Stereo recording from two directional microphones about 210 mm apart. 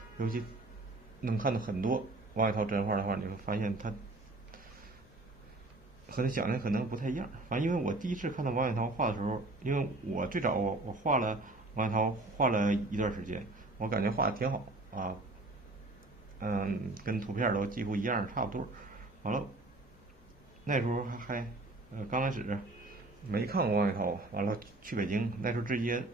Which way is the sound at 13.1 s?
40° right (ahead or behind).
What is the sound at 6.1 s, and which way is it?
Speech, 45° right (ahead or behind).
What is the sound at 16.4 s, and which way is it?
Speech, 40° right (ahead or behind).